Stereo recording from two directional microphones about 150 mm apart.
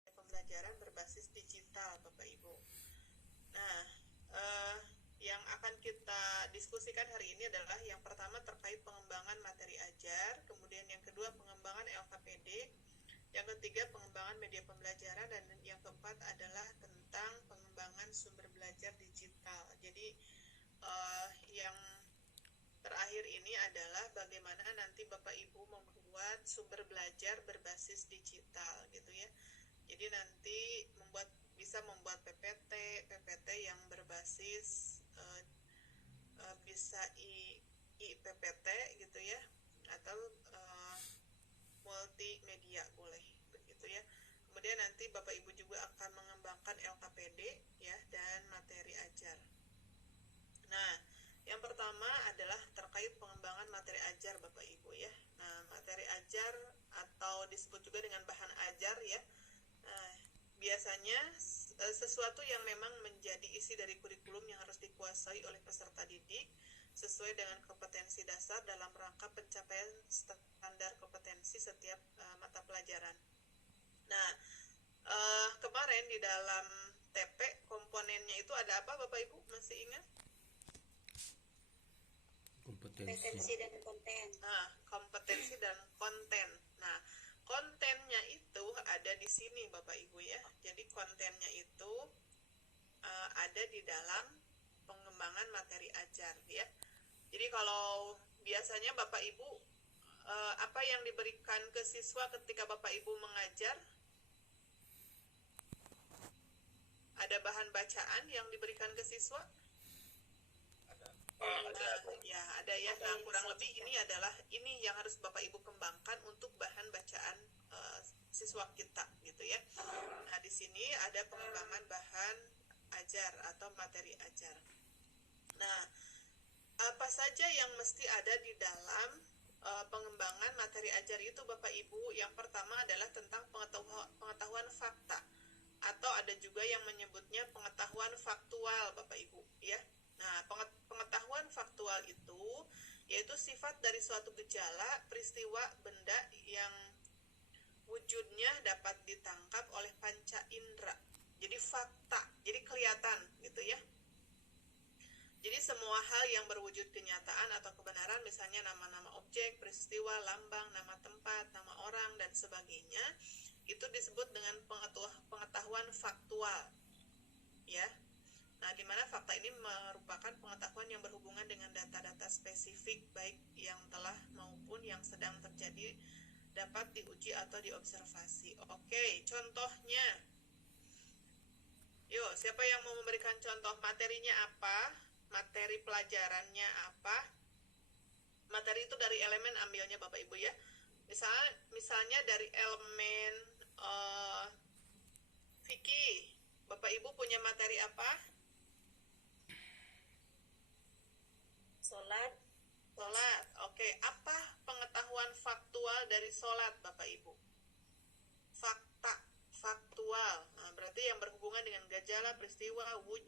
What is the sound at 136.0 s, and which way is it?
Speech, 30° right (ahead or behind).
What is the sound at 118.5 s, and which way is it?
A woman's voice, centre (ahead or behind).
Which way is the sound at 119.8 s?
Centre (ahead or behind).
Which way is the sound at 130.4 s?
30° right (ahead or behind).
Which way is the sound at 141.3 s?
30° right (ahead or behind).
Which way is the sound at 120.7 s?
Centre (ahead or behind).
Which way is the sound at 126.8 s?
25° right (ahead or behind).